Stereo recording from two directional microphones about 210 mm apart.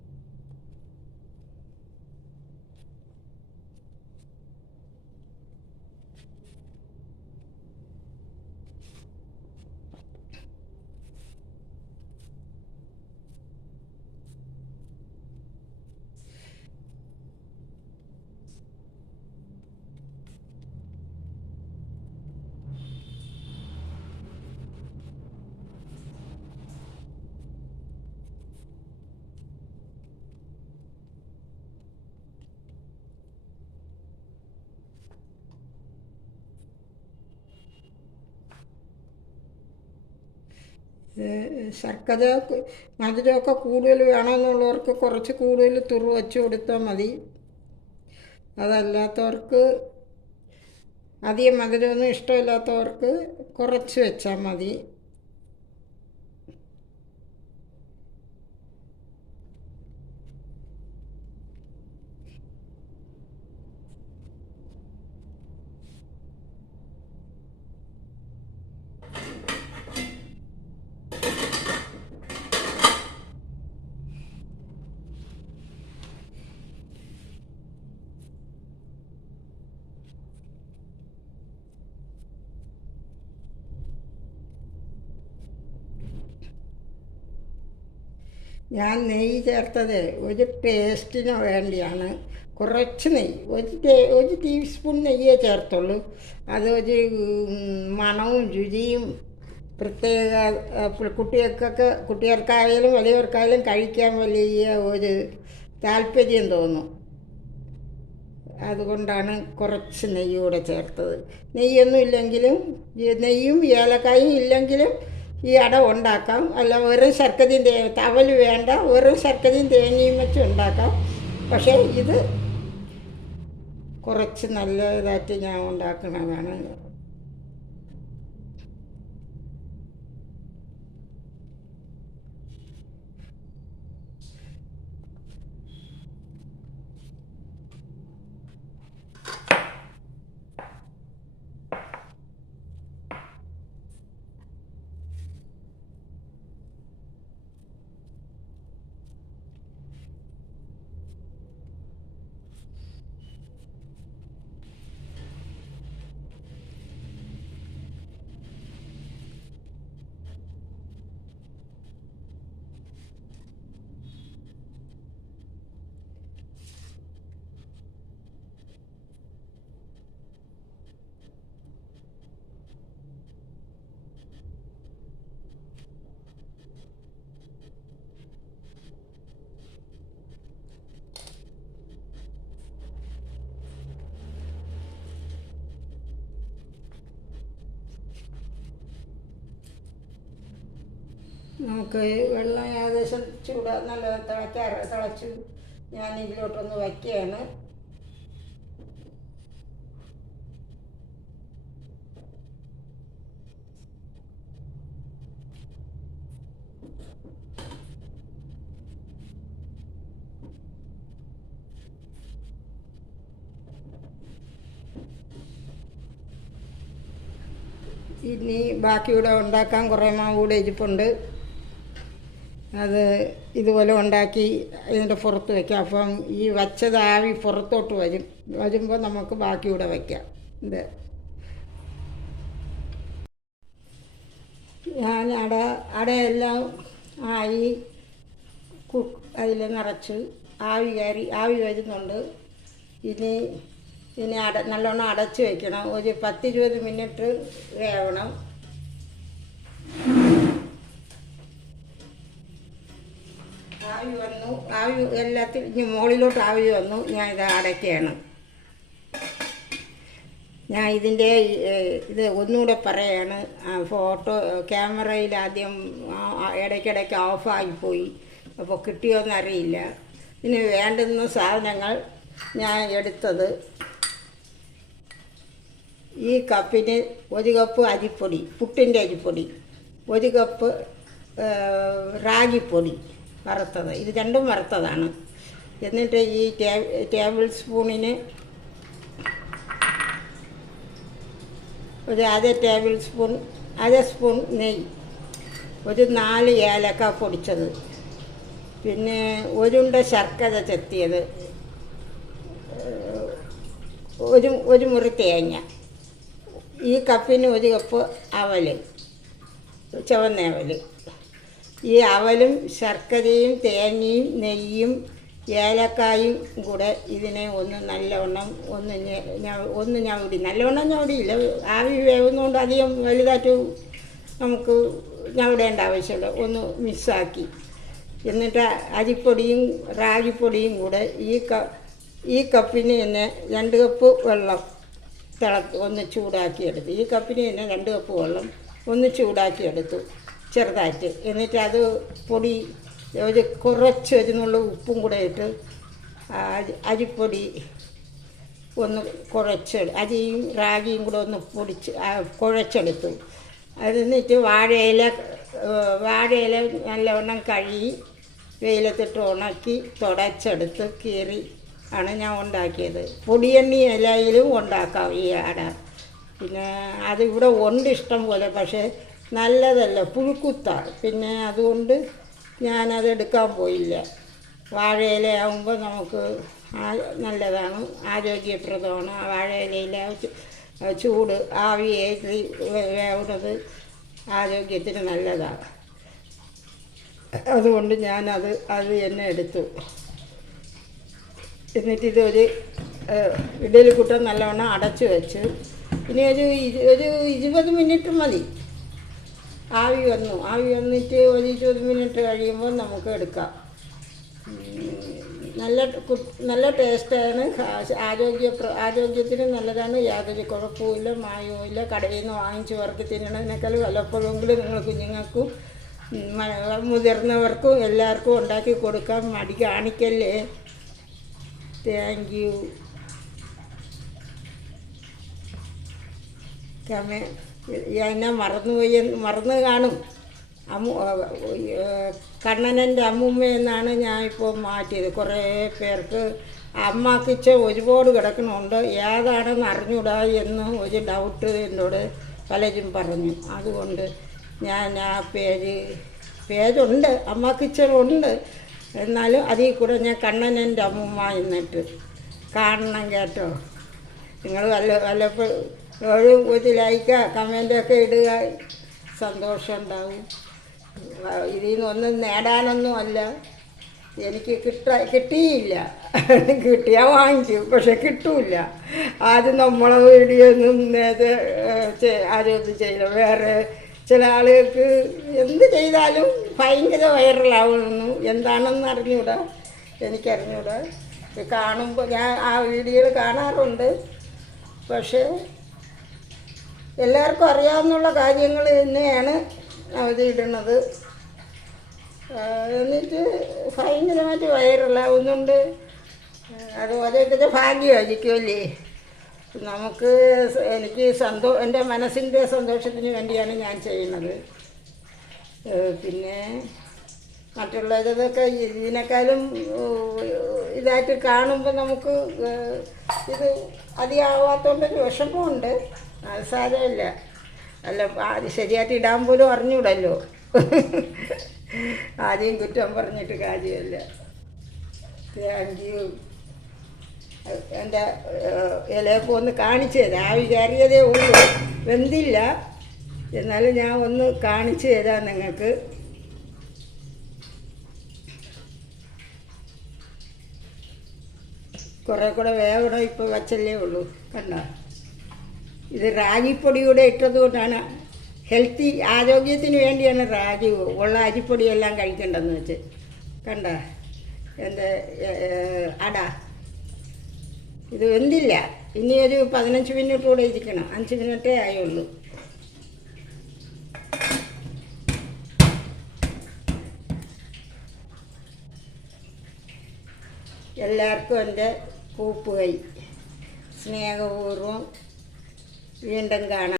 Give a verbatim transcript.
ശർക്കര മധുരമൊക്കെ കൂടുതൽ വേണമെന്നുള്ളവർക്ക് കുറച്ച് കൂടുതൽ തുറു വച്ച് കൊടുത്താൽ മതി. അതല്ലാത്തവർക്ക് അധികം മധുരമൊന്നും ഇഷ്ടമില്ലാത്തവർക്ക് കുറച്ച് വെച്ചാൽ മതി. ഞാൻ നെയ്യ് ചേർത്തത് ഒരു ടേസ്റ്റിന് വേണ്ടിയാണ്. കുറച്ച് നെയ്യ്, ഒരു ടേ ഒരു ടീസ്പൂൺ നെയ്യേ ചേർത്തുള്ളൂ. അതൊരു മണവും രുചിയും പ്രത്യേക കുട്ടികൾക്കൊക്കെ കുട്ടികൾക്കായാലും വലിയവർക്കായാലും കഴിക്കാൻ വലിയ ഒരു താല്പര്യം തോന്നും. അതുകൊണ്ടാണ് കുറച്ച് നെയ്യ് കൂടെ ചേർത്തത്. നെയ്യൊന്നും ഇല്ലെങ്കിലും നെയ്യും ഏലക്കായും ഇല്ലെങ്കിലും ഈ അട ഉണ്ടാക്കാം. അല്ല വെറും ശർക്കരയും തേ തവൽ വേണ്ട, വെറും ശർക്കരയും തേങ്ങയും വെച്ച് ഉണ്ടാക്കാം. പക്ഷേ ഇത് കുറച്ച് നല്ലതായിട്ട് ഞാൻ ഉണ്ടാക്കുന്നതാണ്. നമുക്ക് വെള്ളം ഏകദേശം ചൂടാ നല്ല തിളയ്ക്കാറ് തിളച്ച് ഞാൻ ഇതിലോട്ടൊന്ന് വയ്ക്കുകയാണ്. ഇനി ബാക്കിയൂടെ ഉണ്ടാക്കാൻ കുറേ മാവ് കൂടെ ഇരിപ്പുണ്ട്. അത് ഇതുപോലെ ഉണ്ടാക്കി ഇതിൻ്റെ പുറത്ത് വയ്ക്കാം. അപ്പം ഈ വച്ചത് ആവി പുറത്തോട്ട് വരും. വരുമ്പോൾ നമുക്ക് ബാക്കിയൂടെ വയ്ക്കാം. ഇത് ഞാൻ അട അടയെല്ലാം ആയി കുക്ക് അതിൽ നിറച്ച് ആവി കയറി ആവി വരുന്നുണ്ട്. ഇനി ഇനി അട നല്ലോണം അടച്ച് വയ്ക്കണം. ഒരു പത്തിരുപത് മിനിറ്റ് വേവണം. ആവി വന്നു. ആവി എല്ലാത്തിനും ഇനി മുകളിലോട്ട് ആവി വന്നു. ഞാൻ ഇത് അടയ്ക്കുകയാണ്. ഞാൻ ഇതിൻ്റെ ഇത് ഒന്നുകൂടെ പറയുകയാണ്. ഫോട്ടോ ക്യാമറയിൽ ആദ്യം ഇടയ്ക്കിടയ്ക്ക് ഓഫായിപ്പോയി. അപ്പോൾ കിട്ടിയോന്നറിയില്ല. ഇതിന് വേണ്ടുന്ന സാധനങ്ങൾ ഞാൻ എടുത്തത് ഈ കപ്പിന് ഒരു കപ്പ് അരിപ്പൊടി, പുട്ടിൻ്റെ അരിപ്പൊടി, ഒരു കപ്പ് റാഗിപ്പൊടി വറുത്തത്, ഇത് രണ്ടും വറുത്തതാണ്. എന്നിട്ട് ഈ ടേബിൾ സ്പൂണിന് ഒരു അര ടേബിൾ സ്പൂൺ അര സ്പൂൺ നെയ്യ്, ഒരു നാല് ഏലക്ക പൊടിച്ചത്, പിന്നെ ഒരുണ്ട ശർക്കര ചെത്തിയത്, ഒരു ഒരു മുറി തേങ്ങ, ഈ കപ്പിന് ഒരു കപ്പ് അവൽ, ചുവന്ന അവൽ. ഈ അവലും ശർക്കരയും തേങ്ങയും നെയ്യും ഏലക്കായും കൂടെ ഇതിനെ ഒന്ന് നല്ലവണ്ണം ഒന്ന് ഒന്ന് ഞവടി, നല്ലവണ്ണം ഞവടിയില്ല, ആവി വേവുന്നതുകൊണ്ട് അധികം വലുതായിട്ട് നമുക്ക് ഞവടേണ്ട ആവശ്യമില്ല. ഒന്ന് മിക്സാക്കി എന്നിട്ട് അരിപ്പൊടിയും റാഗിപ്പൊടിയും കൂടെ ഈ ക ഈ കപ്പിന് തന്നെ രണ്ട് കപ്പ് വെള്ളം തിള ഒന്ന് ചൂടാക്കിയെടുത്തു. ഈ കപ്പിന് തന്നെ രണ്ട് കപ്പ് വെള്ളം ഒന്ന് ചൂടാക്കിയെടുത്തു ചെറുതായിട്ട്. എന്നിട്ട് അത് പൊടി ഒരു കുറച്ച് അതിനുള്ള ഉപ്പും കൂടെ ഇട്ട് അരിപ്പൊടി ഒന്ന് കുഴച്ച് അരിയും റാഗിയും കൂടെ ഒന്ന് പൊടിച്ച് കുഴച്ചെടുത്തു. എന്നിട്ട് വാഴയില വാഴയില നല്ലവണ്ണം കഴുകി വെയിലത്തിട്ട് ഉണക്കി തുടച്ചെടുത്ത് കീറി ആണ് ഞാൻ ഉണ്ടാക്കിയത്. പൊടിയെണ്ണി ഇലയിലും ഉണ്ടാക്കാം ഈ അട. പിന്നെ അതിവിടെ ഉണ്ട് ഇഷ്ടം പോലെ, പക്ഷേ നല്ലതല്ല, പുഴുക്കുത്താണ്. പിന്നെ അതുകൊണ്ട് ഞാനത് എടുക്കാൻ പോയില്ല. വാഴയില ആകുമ്പോൾ നമുക്ക് നല്ലതാണ്, ആരോഗ്യപ്രദമാണ്. ആ വാഴയിലയിലെ ചൂട് ആവിയേറ്റി വേവുന്നത് ആരോഗ്യത്തിന് നല്ലതാണ്. അതുകൊണ്ട് ഞാനത് അത് തന്നെ എടുത്തു. എന്നിട്ട് ഇതൊരു ഇഡലിക്കുട്ടൻ നല്ലവണ്ണം അടച്ചു വെച്ച് ഇനി ഒരു ഒരു ഇരുപത് മിനിറ്റ് മതി. ആവി വന്നു ആവി വന്നിട്ട് ഒരു ഇരുപത് മിനിറ്റ് കഴിയുമ്പോൾ നമുക്ക് എടുക്കാം. നല്ല നല്ല ടേസ്റ്റാണ്, ആരോഗ്യ ആരോഗ്യത്തിന് നല്ലതാണ്. യാതൊരു കുഴപ്പമില്ല, മായവുമില്ല. കടയിൽ നിന്ന് വാങ്ങിച്ച് വറുത്ത് തിന്നണതിനേക്കാൾ വല്ലപ്പോഴെങ്കിലും നിങ്ങൾ കുഞ്ഞുങ്ങൾക്കും മുതിർന്നവർക്കും എല്ലാവർക്കും ഉണ്ടാക്കി കൊടുക്കാൻ മടി കാണിക്കല്ലേ. Thank you. കമേ എന്നെ മറന്നുപോയി മറന്നു കാണും. അമ്മു കണ്ണനൻ്റെ അമ്മൂമ്മ എന്നാണ് ഞാൻ ഇപ്പോൾ മാറ്റിയത്. കുറേ പേർക്ക് അമ്മ കിച്ചൻ ഒരുപാട് കിടക്കണമുണ്ട്, ഏതാണെന്ന് അറിഞ്ഞൂടാ എന്ന് ഒരു ഡൗട്ട് എന്നോട് പലരും പറഞ്ഞു. അതുകൊണ്ട് ഞാൻ ആ പേര് പേരുണ്ട്, അമ്മ കിച്ചനുണ്ട്, എന്നാലും അതിൽ കൂടെ ഞാൻ കണ്ണനൻ്റെ അമ്മൂമ്മ എന്നിട്ട് കാണണം കേട്ടോ. നിങ്ങൾ വല്ല വല്ലപ്പോഴും ഒരു ലൈക്ക് കമൻ്റൊക്കെ ഇടുക, സന്തോഷം ഉണ്ടാവും. ഇതിൽ നിന്നൊന്നും നേടാനൊന്നും അല്ല, എനിക്ക് കിട്ട കിട്ടിയില്ല കിട്ടിയാൽ വാങ്ങിച്ചു, പക്ഷെ കിട്ടൂല. ആദ്യം നമ്മളെ വീഡിയോ ഒന്നും നേരത്തെ ആരോഗ്യം ചെയ്യില്ല. വേറെ ചില ആളുകൾക്ക് എന്ത് ചെയ്താലും ഭയങ്കര വൈറലാവുന്നു, എന്താണെന്ന് അറിഞ്ഞൂടാ, എനിക്കറിഞ്ഞൂടാ. കാണുമ്പോൾ ഞാൻ ആ വീഡിയോയിൽ കാണാറുണ്ട്, പക്ഷേ എല്ലാവർക്കും അറിയാവുന്നുള്ള കാര്യങ്ങൾ തന്നെയാണ് അവർ ഇടുന്നത്. എന്നിട്ട് ഭയങ്കരമായിട്ട് വൈറലാവുന്നുണ്ട്. അത് ഓരോരുത്തരുടെ ഭാഗ്യമായിരിക്കുമല്ലേ. നമുക്ക് എനിക്ക് സന്തോ എൻ്റെ മനസ്സിൻ്റെ സന്തോഷത്തിന് വേണ്ടിയാണ് ഞാൻ ചെയ്യുന്നത്. പിന്നെ മറ്റുള്ളതൊക്കെ ഇതിനേക്കാളും ഇതായിട്ട് കാണുമ്പോൾ നമുക്ക് ഇത് അധികമാവാത്തോണ്ടൊരു വിഷമമുണ്ട്. അത് സാരമില്ല, അല്ല അത് ശരിയായിട്ട് ഇടാൻ പോലും അറിഞ്ഞൂടല്ലോ. ആദ്യം കുറ്റം പറഞ്ഞിട്ട് കാര്യമില്ല. Thank you. എൻ്റെ ഇലയപ്പം ഒന്ന് കാണിച്ചു തരാം. ആവി കയറിയതേ ഉള്ളൂ, വെന്തില്ല, എന്നാലും ഞാൻ ഒന്ന് കാണിച്ചു തരാം നിങ്ങൾക്ക്. കുറേ കൂടെ വേവണം, ഇപ്പോൾ വച്ചല്ലേ ഉള്ളൂ. കണ്ട, ഇത് റാഗിപ്പൊടി കൂടെ ഇട്ടത് കൊണ്ടാണ് ഹെൽത്തി, ആരോഗ്യത്തിന് വേണ്ടിയാണ് റാഗി ഉള്ള അരിപ്പൊടിയെല്ലാം കഴിക്കേണ്ടതെന്ന് വെച്ച്. കണ്ട എൻ്റെ അട ഇത് വെന്തില്ല, ഇനി ഒരു പതിനഞ്ച് മിനിറ്റ് കൂടെ ഇരിക്കണം. അഞ്ച് മിനിറ്റേ ആയുള്ളൂ. എല്ലാവർക്കും എൻ്റെ കൂപ്പുകൈ സ്നേഹപൂർവ്വം വീണ്ടും കാണാം.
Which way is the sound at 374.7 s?
30° left (ahead or behind).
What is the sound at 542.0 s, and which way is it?
A woman's voice, 35° left (ahead or behind).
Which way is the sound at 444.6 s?
30° left (ahead or behind).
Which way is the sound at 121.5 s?
40° left (ahead or behind).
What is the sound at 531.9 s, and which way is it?
A woman's voice, 30° left (ahead or behind).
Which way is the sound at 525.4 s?
25° left (ahead or behind).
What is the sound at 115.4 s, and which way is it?
A woman's voice, 40° left (ahead or behind).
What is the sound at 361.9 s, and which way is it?
Speech, 30° left (ahead or behind).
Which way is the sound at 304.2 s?
30° left (ahead or behind).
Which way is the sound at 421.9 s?
30° left (ahead or behind).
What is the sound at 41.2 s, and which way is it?
Speech, 50° left (ahead or behind).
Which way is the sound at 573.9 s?
30° left (ahead or behind).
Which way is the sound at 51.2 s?
40° left (ahead or behind).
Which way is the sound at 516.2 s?
10° left (ahead or behind).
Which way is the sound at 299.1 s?
30° left (ahead or behind).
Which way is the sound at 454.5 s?
30° left (ahead or behind).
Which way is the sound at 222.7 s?
45° left (ahead or behind).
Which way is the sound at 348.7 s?
30° left (ahead or behind).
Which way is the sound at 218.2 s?
40° left (ahead or behind).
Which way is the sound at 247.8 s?
40° left (ahead or behind).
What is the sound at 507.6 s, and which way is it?
A woman's voice, 20° left (ahead or behind).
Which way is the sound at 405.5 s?
25° left (ahead or behind).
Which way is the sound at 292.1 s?
30° left (ahead or behind).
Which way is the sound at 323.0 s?
35° left (ahead or behind).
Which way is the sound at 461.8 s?
20° left (ahead or behind).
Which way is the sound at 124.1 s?
40° left (ahead or behind).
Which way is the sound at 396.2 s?
30° left (ahead or behind).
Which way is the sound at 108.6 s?
40° left (ahead or behind).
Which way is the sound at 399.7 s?
25° left (ahead or behind).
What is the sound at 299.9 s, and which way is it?
Speech, 30° left (ahead or behind).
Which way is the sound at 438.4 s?
30° left (ahead or behind).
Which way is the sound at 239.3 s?
25° left (ahead or behind).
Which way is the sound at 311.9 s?
30° left (ahead or behind).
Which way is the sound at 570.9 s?
35° left (ahead or behind).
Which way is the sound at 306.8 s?
30° left (ahead or behind).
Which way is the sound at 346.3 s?
30° left (ahead or behind).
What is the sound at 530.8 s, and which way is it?
Dishes, 30° left (ahead or behind).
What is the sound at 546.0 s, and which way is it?
A woman's voice, 35° left (ahead or behind).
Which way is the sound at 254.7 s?
45° left (ahead or behind).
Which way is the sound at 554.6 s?
35° left (ahead or behind).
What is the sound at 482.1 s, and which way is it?
Speech, 10° left (ahead or behind).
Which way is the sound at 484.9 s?
Centre (ahead or behind).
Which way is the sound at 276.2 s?
30° left (ahead or behind).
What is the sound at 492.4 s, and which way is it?
Speech, 15° left (ahead or behind).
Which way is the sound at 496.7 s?
15° left (ahead or behind).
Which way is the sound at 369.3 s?
30° left (ahead or behind).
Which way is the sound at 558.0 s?
40° left (ahead or behind).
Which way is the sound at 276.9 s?
30° left (ahead or behind).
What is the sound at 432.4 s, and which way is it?
A woman's voice, 30° left (ahead or behind).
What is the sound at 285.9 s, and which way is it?
Speech, 30° left (ahead or behind).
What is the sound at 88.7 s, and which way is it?
A woman's voice, 45° left (ahead or behind).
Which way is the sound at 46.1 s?
50° left (ahead or behind).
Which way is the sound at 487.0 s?
15° left (ahead or behind).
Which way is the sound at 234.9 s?
25° left (ahead or behind).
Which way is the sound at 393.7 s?
30° left (ahead or behind).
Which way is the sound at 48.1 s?
50° left (ahead or behind).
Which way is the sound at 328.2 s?
30° left (ahead or behind).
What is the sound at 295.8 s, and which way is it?
Speech, 30° left (ahead or behind).